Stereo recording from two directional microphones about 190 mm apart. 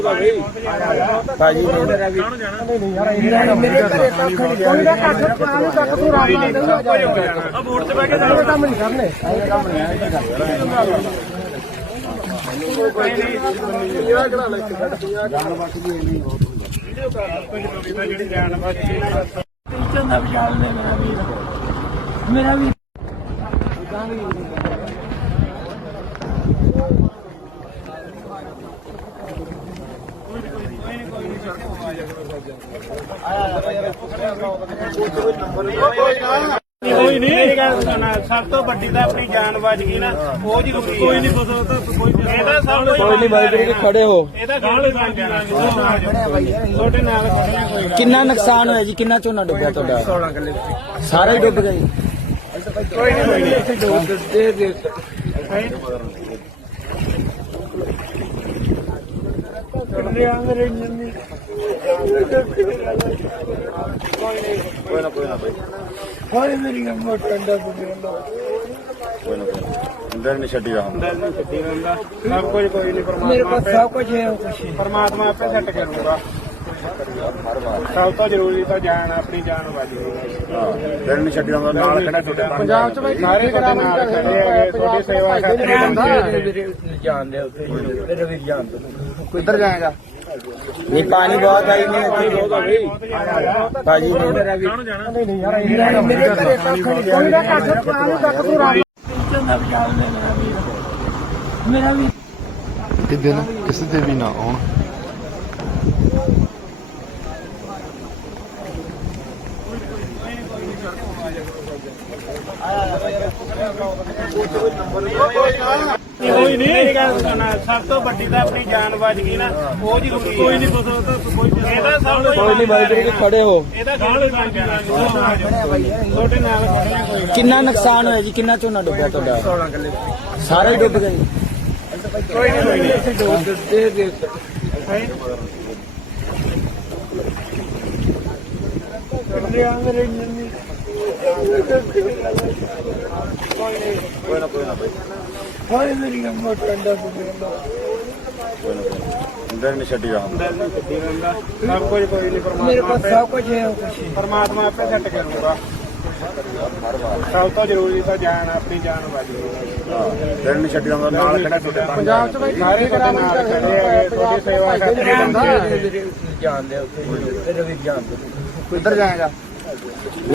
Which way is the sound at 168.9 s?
5° left (ahead or behind).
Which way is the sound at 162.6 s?
20° left (ahead or behind).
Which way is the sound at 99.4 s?
25° left (ahead or behind).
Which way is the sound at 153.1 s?
5° left (ahead or behind).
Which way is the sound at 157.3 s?
15° left (ahead or behind).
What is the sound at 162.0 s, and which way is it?
Speech, centre (ahead or behind).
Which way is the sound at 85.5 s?
Centre (ahead or behind).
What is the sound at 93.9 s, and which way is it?
Speech, 15° left (ahead or behind).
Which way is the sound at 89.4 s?
10° left (ahead or behind).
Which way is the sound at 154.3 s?
20° left (ahead or behind).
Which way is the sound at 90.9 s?
25° left (ahead or behind).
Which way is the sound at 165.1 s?
Centre (ahead or behind).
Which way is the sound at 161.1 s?
15° left (ahead or behind).